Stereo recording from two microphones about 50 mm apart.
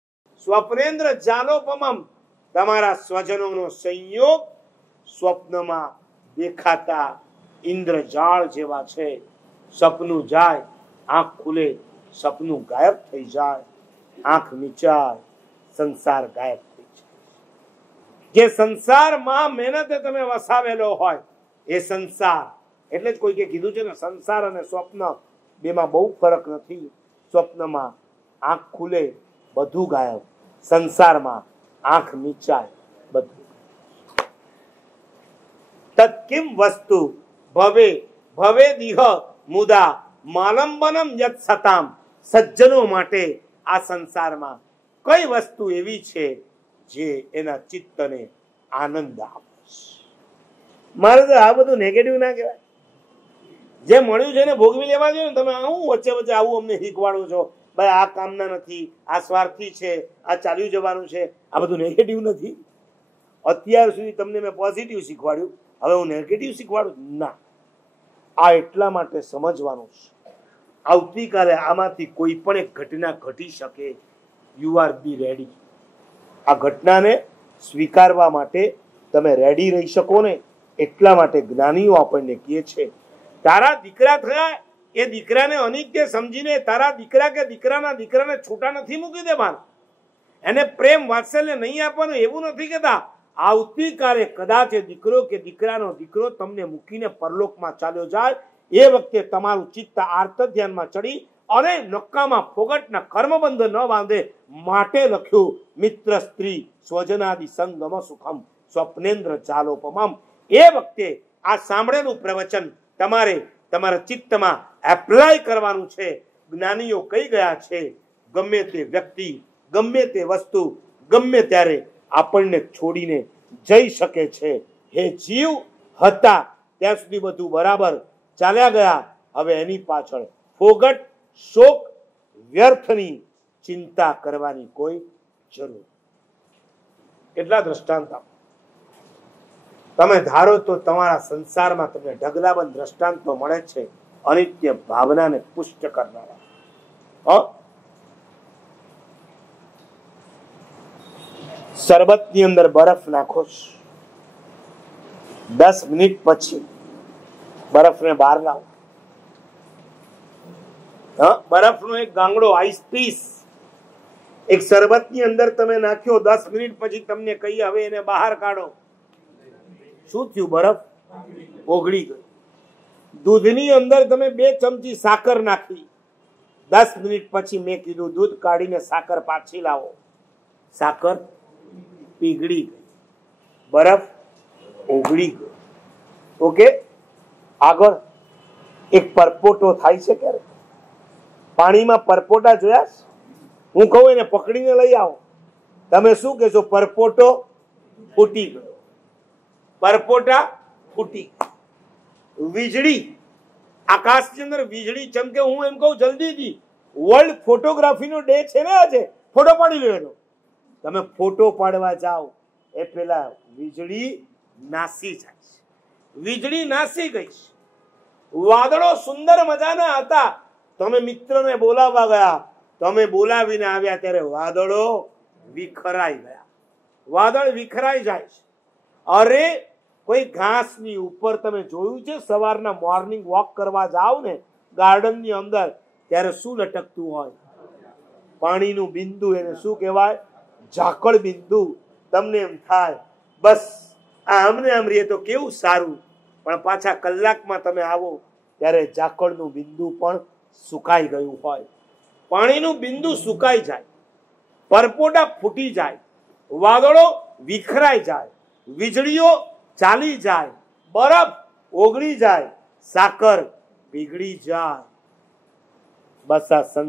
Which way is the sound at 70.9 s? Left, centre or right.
Left.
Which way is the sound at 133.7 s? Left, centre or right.
Left.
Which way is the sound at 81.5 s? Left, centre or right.
Centre.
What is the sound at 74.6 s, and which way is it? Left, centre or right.
Speech, left.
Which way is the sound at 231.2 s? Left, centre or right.
Centre.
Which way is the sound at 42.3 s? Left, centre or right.
Left.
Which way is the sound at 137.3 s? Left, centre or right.
Centre.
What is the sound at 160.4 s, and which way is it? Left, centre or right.
Vehicle, left.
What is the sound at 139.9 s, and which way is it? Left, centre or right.
Speech, centre.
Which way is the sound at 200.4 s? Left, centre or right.
Left.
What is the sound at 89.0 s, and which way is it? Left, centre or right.
Speech, left.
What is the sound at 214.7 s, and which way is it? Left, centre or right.
A man's voice, left.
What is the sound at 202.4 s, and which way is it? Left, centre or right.
A man's voice, centre.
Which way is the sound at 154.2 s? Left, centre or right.
Left.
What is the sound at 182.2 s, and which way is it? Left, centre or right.
A man's voice, left.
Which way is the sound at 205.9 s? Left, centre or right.
Left.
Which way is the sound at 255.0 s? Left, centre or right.
Left.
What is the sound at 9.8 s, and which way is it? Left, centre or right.
A man's voice, left.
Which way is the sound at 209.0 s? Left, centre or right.
Left.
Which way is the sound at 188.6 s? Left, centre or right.
Left.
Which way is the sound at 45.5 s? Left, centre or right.
Left.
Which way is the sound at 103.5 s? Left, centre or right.
Left.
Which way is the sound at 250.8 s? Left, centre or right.
Left.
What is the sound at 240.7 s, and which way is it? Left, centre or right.
A man's voice, centre.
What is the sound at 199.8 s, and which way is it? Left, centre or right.
A man's voice, centre.